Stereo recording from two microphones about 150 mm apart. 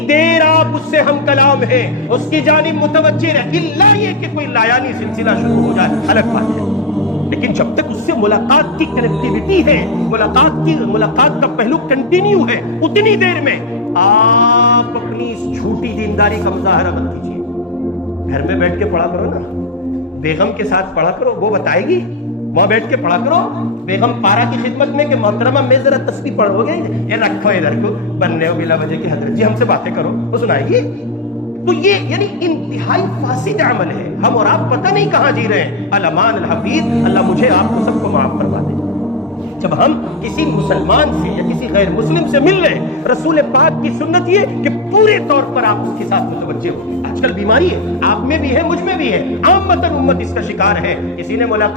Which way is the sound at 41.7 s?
60° left (ahead or behind).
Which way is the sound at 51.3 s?
90° left.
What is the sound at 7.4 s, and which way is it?
Speech, 60° left (ahead or behind).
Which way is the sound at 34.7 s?
60° left (ahead or behind).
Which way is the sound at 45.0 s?
85° left.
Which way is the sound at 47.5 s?
65° left (ahead or behind).